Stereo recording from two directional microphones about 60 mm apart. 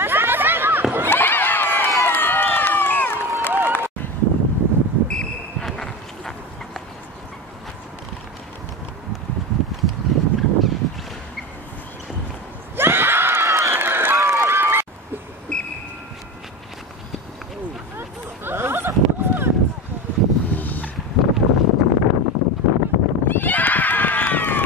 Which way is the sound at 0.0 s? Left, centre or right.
Right.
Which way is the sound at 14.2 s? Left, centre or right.
Right.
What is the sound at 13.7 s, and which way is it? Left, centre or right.
Run, right.